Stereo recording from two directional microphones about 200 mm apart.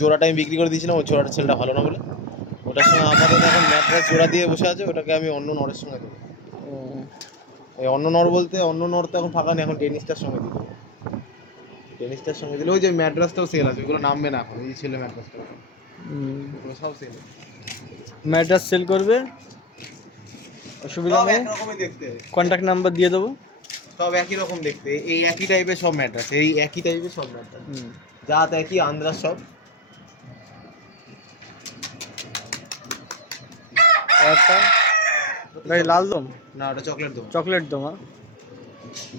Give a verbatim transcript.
জোড়াটা আমি বিক্রি করে দিয়েছিলাম, ওই জোড়াটা ছেলেটা ভালো না বলে, ওটার সঙ্গে আমাদের এখন ম্যাট্রেস জোড়া দিয়ে বসে আছে, ওটাকে আমি অন্য নরের সঙ্গে দেবো। এই অন্য নর বলতে অন্য নর তো এখন ফাঁকা নেই, এখন টেনিসটার সঙ্গে দিল, টেনিসটার সঙ্গে দিলে ওই যে ম্যাট্রেসটাও সেল আছে, ওইগুলো নামবে না এখন, এই ছেলে ম্যাট্রেসটা ওগুলো সব সেল, ম্যাট্রেস সেল করবে, অসুবিধা নেই, একরকমই দেখতে, কন্ট্যাক্ট নাম্বার দিয়ে দেবো, সব একই রকম দেখতে, এই একই টাইপের সব ম্যাট্রেস, এই একই টাইপের সব ম্যাট্রেস, জাত একই, আন্দ্রাস সব একটা। লাল দম না, ওটা চকলেট দম, চকলেট দম।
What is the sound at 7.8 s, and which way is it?
A man's voice, 40° left (ahead or behind).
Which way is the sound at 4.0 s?
35° left (ahead or behind).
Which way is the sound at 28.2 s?
50° left (ahead or behind).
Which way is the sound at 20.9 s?
30° left (ahead or behind).